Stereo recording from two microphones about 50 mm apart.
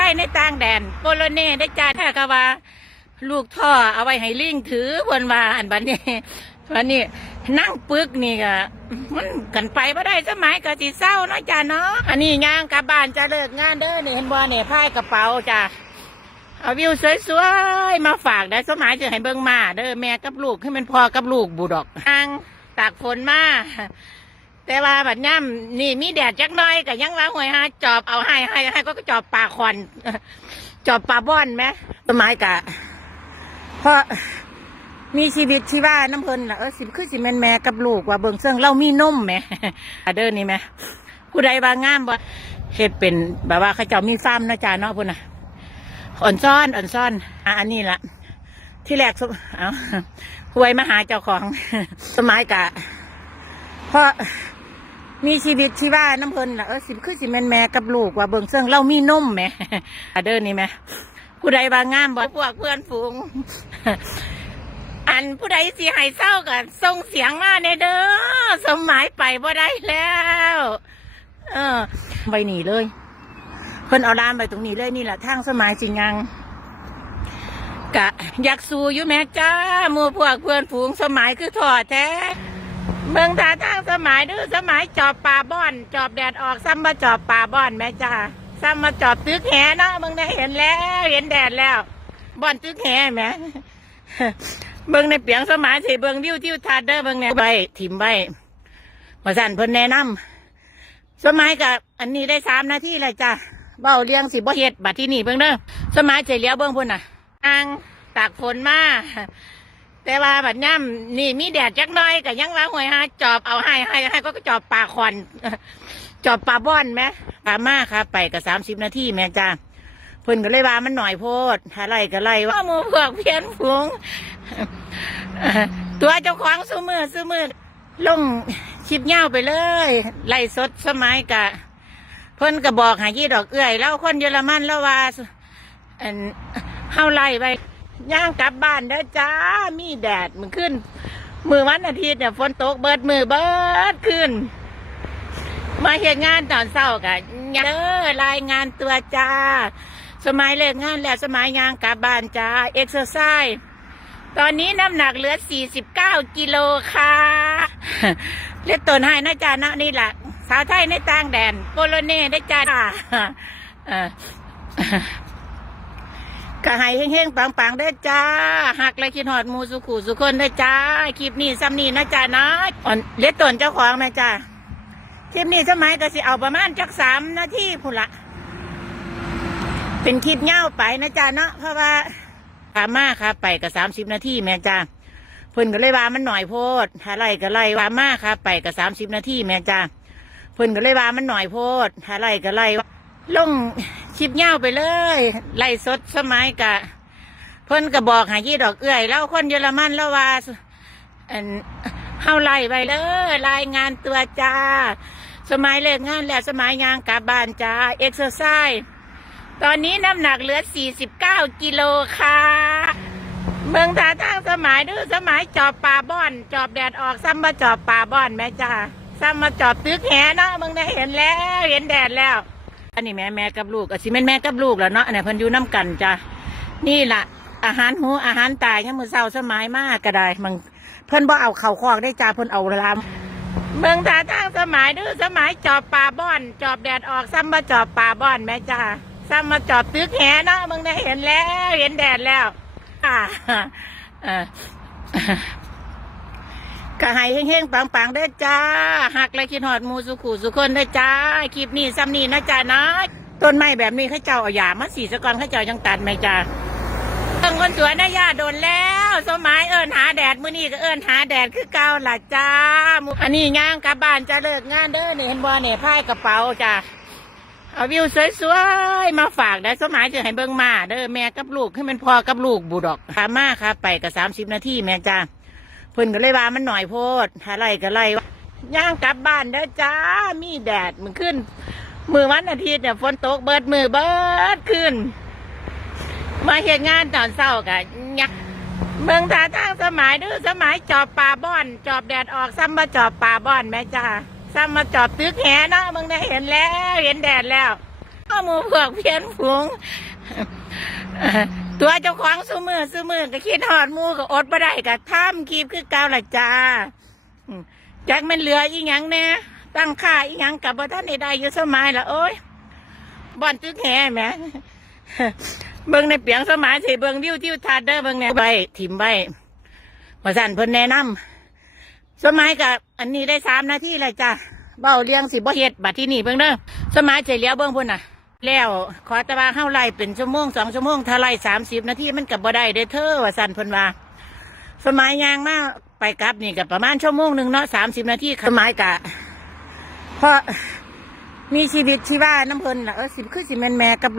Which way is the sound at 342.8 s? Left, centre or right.
Right.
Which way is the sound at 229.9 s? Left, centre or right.
Right.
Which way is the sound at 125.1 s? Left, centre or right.
Centre.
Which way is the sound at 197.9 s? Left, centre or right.
Right.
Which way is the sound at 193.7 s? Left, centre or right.
Right.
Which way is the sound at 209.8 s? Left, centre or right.
Centre.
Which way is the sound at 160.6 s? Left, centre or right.
Right.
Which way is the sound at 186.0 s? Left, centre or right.
Right.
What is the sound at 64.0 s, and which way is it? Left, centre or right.
Speech, right.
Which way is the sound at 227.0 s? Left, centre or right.
Centre.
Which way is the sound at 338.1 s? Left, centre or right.
Right.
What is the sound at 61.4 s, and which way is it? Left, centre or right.
Speech, right.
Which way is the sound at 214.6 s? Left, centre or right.
Centre.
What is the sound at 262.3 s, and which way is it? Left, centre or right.
A woman's voice, right.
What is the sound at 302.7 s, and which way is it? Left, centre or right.
Speech, right.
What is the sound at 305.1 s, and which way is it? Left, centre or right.
Speech, right.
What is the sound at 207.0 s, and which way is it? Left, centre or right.
Speech, right.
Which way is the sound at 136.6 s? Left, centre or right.
Right.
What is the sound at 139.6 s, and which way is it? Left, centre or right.
Speech, right.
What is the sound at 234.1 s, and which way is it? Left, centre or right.
A woman's voice, centre.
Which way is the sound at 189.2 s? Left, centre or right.
Right.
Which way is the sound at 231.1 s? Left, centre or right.
Right.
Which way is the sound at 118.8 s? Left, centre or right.
Right.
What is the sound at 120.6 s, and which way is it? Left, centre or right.
Speech, right.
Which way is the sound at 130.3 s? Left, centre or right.
Right.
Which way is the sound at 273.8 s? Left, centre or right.
Right.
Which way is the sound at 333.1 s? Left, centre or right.
Right.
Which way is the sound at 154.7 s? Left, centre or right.
Right.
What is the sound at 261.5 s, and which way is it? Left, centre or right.
Speech, right.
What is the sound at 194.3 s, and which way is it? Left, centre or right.
Speech, right.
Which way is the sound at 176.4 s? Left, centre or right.
Right.